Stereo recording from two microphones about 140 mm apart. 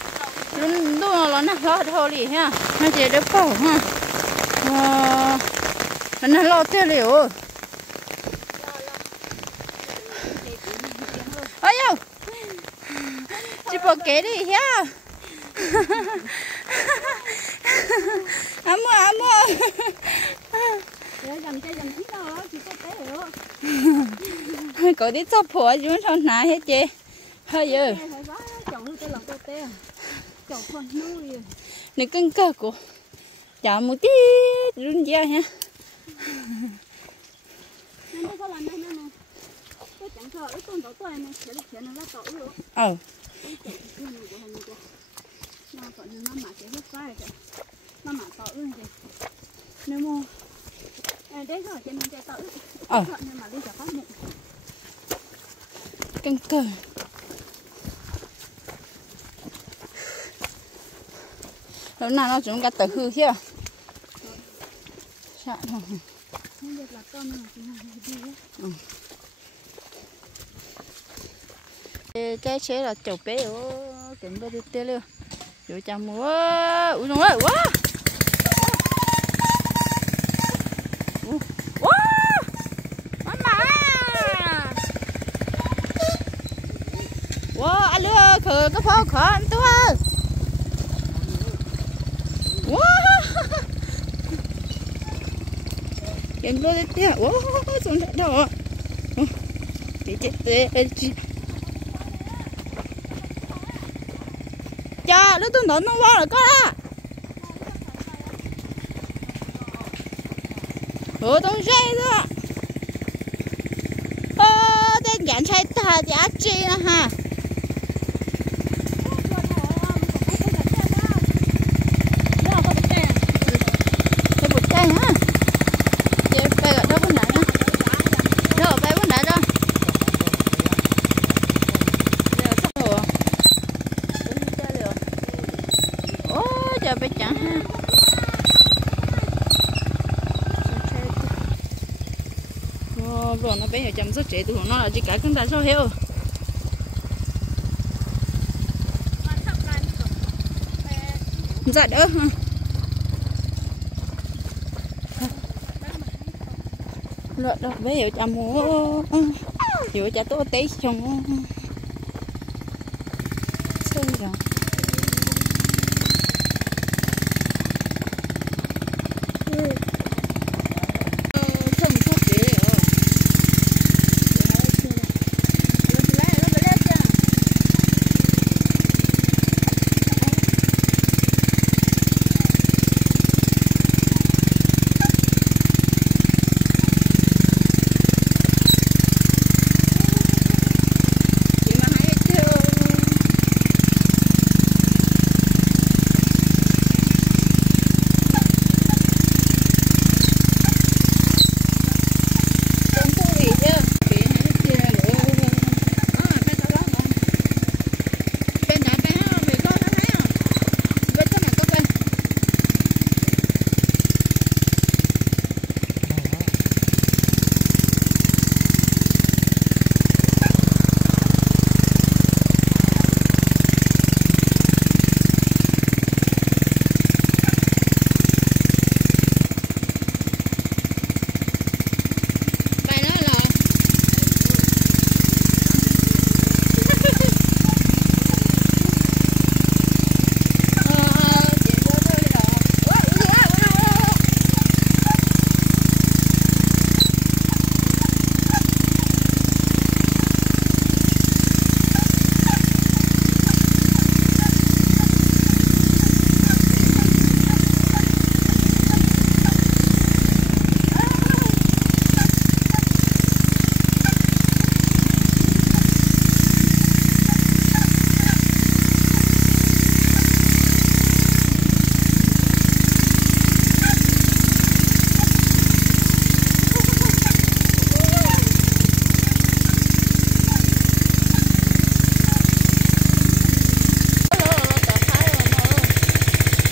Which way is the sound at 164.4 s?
5° right (ahead or behind).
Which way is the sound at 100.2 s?
55° left (ahead or behind).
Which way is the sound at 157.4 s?
30° left (ahead or behind).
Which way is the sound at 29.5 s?
30° left (ahead or behind).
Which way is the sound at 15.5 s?
10° left (ahead or behind).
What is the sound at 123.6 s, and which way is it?
Vehicle, centre (ahead or behind).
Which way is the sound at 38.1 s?
50° left (ahead or behind).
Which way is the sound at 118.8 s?
5° left (ahead or behind).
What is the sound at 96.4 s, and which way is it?
Speech, 65° left (ahead or behind).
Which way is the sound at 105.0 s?
50° left (ahead or behind).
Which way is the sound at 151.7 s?
85° left.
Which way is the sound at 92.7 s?
35° left (ahead or behind).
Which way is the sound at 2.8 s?
Centre (ahead or behind).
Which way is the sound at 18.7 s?
55° left (ahead or behind).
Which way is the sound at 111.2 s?
40° left (ahead or behind).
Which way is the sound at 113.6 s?
90° left.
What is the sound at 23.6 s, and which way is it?
Speech, 45° left (ahead or behind).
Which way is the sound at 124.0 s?
10° left (ahead or behind).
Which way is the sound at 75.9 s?
5° right (ahead or behind).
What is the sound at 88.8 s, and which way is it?
Speech, 25° left (ahead or behind).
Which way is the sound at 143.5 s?
60° left (ahead or behind).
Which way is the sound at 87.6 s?
40° left (ahead or behind).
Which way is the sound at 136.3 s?
15° left (ahead or behind).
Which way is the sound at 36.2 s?
40° left (ahead or behind).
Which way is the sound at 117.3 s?
45° left (ahead or behind).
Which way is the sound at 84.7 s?
15° left (ahead or behind).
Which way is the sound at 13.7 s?
5° left (ahead or behind).